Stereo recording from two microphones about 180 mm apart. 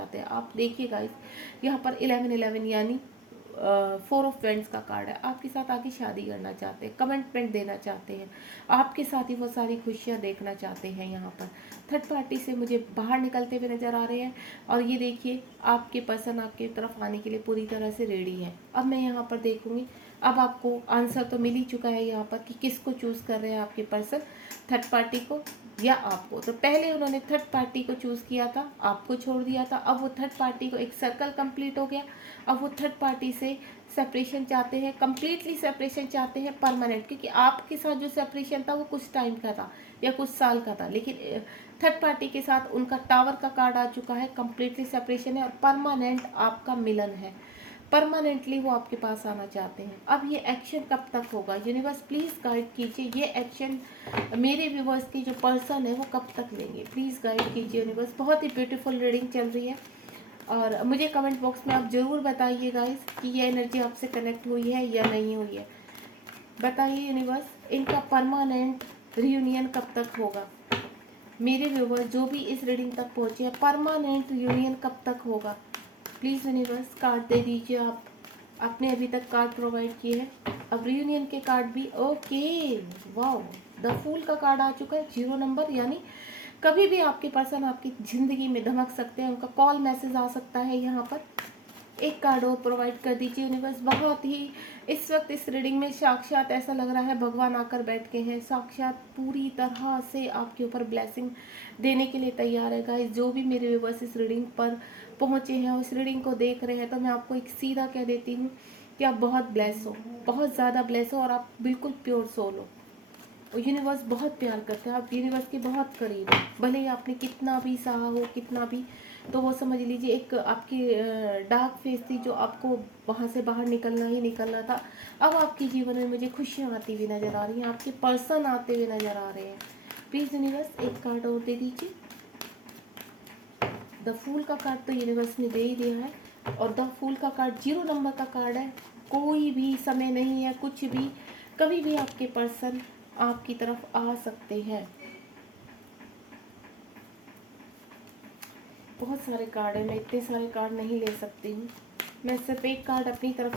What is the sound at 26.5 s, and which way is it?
A woman's voice, 60° right (ahead or behind).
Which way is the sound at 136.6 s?
50° right (ahead or behind).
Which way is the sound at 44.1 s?
60° right (ahead or behind).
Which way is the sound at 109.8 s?
60° right (ahead or behind).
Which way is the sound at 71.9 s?
55° right (ahead or behind).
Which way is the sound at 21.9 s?
60° right (ahead or behind).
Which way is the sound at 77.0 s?
55° right (ahead or behind).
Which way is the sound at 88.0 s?
60° right (ahead or behind).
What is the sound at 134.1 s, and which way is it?
Speech, 55° right (ahead or behind).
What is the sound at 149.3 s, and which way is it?
A woman's voice, 55° right (ahead or behind).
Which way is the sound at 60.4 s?
55° right (ahead or behind).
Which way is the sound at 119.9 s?
60° right (ahead or behind).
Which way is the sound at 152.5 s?
50° right (ahead or behind).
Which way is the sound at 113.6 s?
55° right (ahead or behind).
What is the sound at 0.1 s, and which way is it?
Speech, 60° right (ahead or behind).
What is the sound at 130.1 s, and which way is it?
A woman's voice, 55° right (ahead or behind).